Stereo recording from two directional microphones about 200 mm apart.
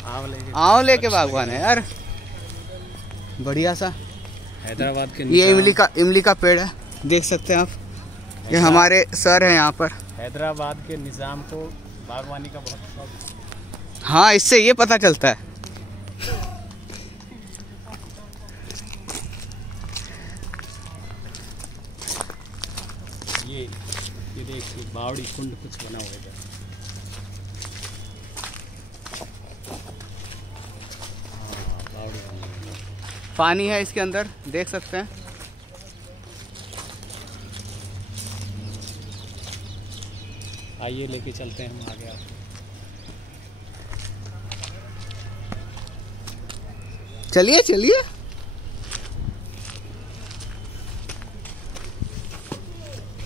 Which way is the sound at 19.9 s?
15° left (ahead or behind).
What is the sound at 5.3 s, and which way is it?
Speech, 20° left (ahead or behind).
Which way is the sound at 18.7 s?
15° left (ahead or behind).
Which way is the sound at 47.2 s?
20° left (ahead or behind).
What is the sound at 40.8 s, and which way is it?
Speech, 30° left (ahead or behind).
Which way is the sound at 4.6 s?
55° left (ahead or behind).